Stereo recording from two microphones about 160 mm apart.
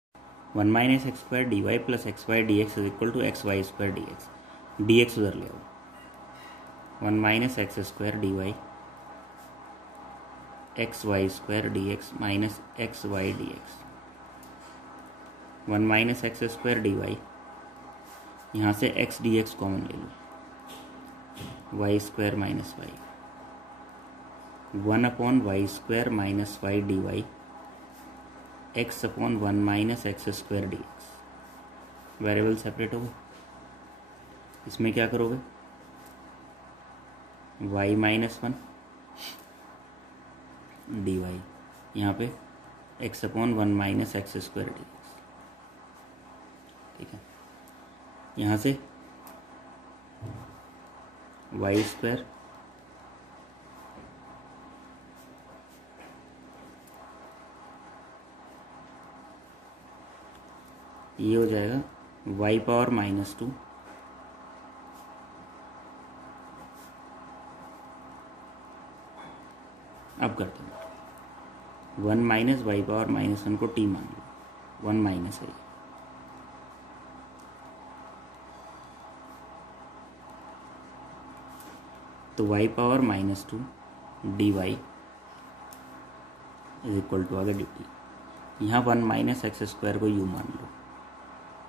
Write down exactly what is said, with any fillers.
One minus x square D Y plus x Y D x is equal to x Y square D x. D x उधर ले आओ. One minus x square D Y x Y square D x minus x Y D x. One minus x square D Y, यहाँ से x D x common ले लो. Y square minus Y. One upon Y square minus Y D Y x upon one minus x square D x. Variable separate हो गए. इसमें क्या करोगे, y minus one D Y, यहाँ पे x upon one minus x square D x. ठीक है, यहाँ से वाई स्क्वायर ये हो जाएगा y पावर माइनस टू अब करते हैं one minus Y power minus one को टी मान लो. वन माइनस है तो Y power minus two D Y is equal to आगे डी टी. यहाँ वन माइनस एक्स स्क्वायर को यू मान लो.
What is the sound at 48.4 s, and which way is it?
Speech, 40° right (ahead or behind).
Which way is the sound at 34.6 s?
45° right (ahead or behind).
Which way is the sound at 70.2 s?
45° right (ahead or behind).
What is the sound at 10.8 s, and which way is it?
Speech, 45° right (ahead or behind).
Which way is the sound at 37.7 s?
45° right (ahead or behind).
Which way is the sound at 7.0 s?
50° right (ahead or behind).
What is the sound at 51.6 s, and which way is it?
Speech, 40° right (ahead or behind).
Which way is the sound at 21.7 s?
50° right (ahead or behind).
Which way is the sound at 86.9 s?
40° right (ahead or behind).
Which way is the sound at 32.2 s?
50° right (ahead or behind).